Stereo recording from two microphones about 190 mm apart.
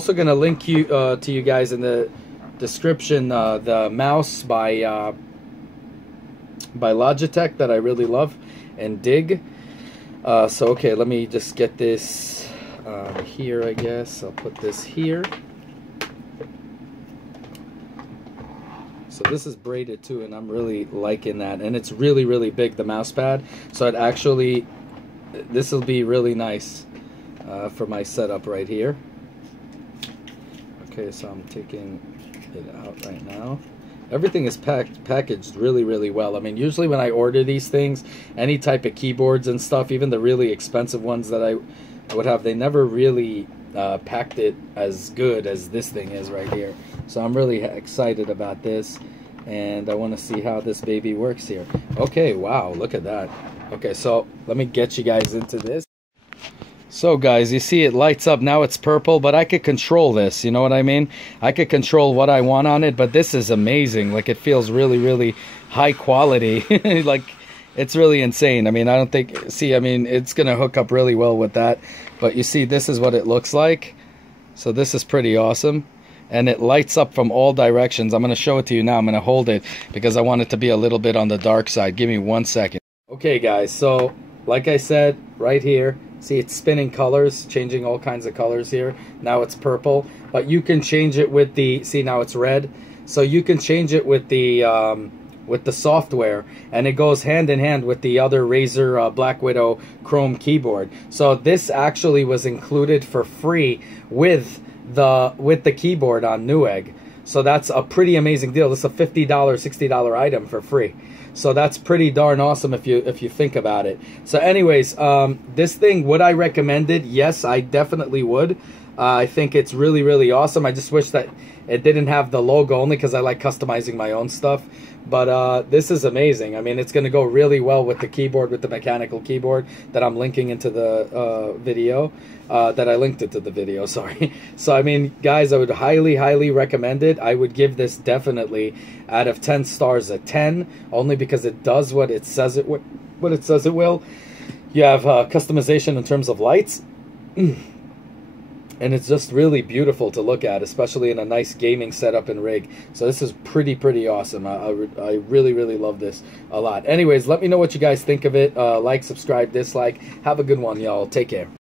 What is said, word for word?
Also going to link you uh, to you guys in the description uh, the mouse by uh, by Logitech that I really love and dig. Uh, so okay, let me just get this uh, here. I guess I'll put this here. So this is braided too, and I'm really liking that, and it's really really big, the mouse pad, so it actually, this will be really nice uh, for my setup right here. Okay, so I'm taking it out right now. Everything is packed, packaged really, really well. I mean, usually when I order these things, any type of keyboards and stuff, even the really expensive ones that I, I would have, they never really uh, packed it as good as this thing is right here. So I'm really excited about this, and I want to see how this baby works here. Okay, wow, look at that. Okay, so let me get you guys into this. So guys, you see it lights up. Now it's purple, but I could control this, you know what I mean? I could control what I want on it, but this is amazing. Like, it feels really, really high quality. Like, it's really insane. I mean, I don't think, see, I mean, it's going to hook up really well with that. But you see, this is what it looks like. So this is pretty awesome. And it lights up from all directions. I'm going to show it to you now. I'm going to hold it because I want it to be a little bit on the dark side. Give me one second. Okay, guys, so like I said, right here, see, it's spinning colors, changing all kinds of colors here. Now it's purple, but you can change it with the, see, now it's red. So you can change it with the um, with the software, and it goes hand in hand with the other Razer uh, Black Widow Chrome keyboard. So this actually was included for free with the with the keyboard on Newegg. So that's a pretty amazing deal. This is a fifty dollar, sixty dollar item for free. So that's pretty darn awesome if you if you think about it. So anyways, um, this thing, would I recommend it? Yes, I definitely would. Uh, I think it's really, really awesome. I just wish that it didn't have the logo, only because I like customizing my own stuff. But uh, this is amazing. I mean, it's going to go really well with the keyboard, with the mechanical keyboard that I'm linking into the uh, video, uh, that I linked it to the video, sorry. So, I mean, guys, I would highly, highly recommend it. I would give this definitely out of ten stars a ten, only because it does what it says it, what it, says it will. You have uh, customization in terms of lights. And it's just really beautiful to look at, especially in a nice gaming setup and rig. So this is pretty, pretty awesome. I, I, I really, really love this a lot. Anyways, let me know what you guys think of it. Uh, like, subscribe, dislike. Have a good one, y'all. Take care.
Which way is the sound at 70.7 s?
15° right (ahead or behind).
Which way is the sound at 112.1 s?
5° left (ahead or behind).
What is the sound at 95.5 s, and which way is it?
Speech, centre (ahead or behind).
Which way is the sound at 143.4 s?
Centre (ahead or behind).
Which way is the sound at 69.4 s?
Centre (ahead or behind).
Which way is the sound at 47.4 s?
15° right (ahead or behind).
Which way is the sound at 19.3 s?
5° right (ahead or behind).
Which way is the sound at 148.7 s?
Centre (ahead or behind).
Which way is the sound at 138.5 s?
5° left (ahead or behind).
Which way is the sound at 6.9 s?
5° left (ahead or behind).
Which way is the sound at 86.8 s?
5° right (ahead or behind).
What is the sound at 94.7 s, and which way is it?
Speech, 10° left (ahead or behind).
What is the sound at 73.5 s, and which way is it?
Speech, centre (ahead or behind).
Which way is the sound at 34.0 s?
Centre (ahead or behind).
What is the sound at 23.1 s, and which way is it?
Speech, centre (ahead or behind).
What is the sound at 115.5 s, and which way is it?
Speech, centre (ahead or behind).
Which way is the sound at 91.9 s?
10° left (ahead or behind).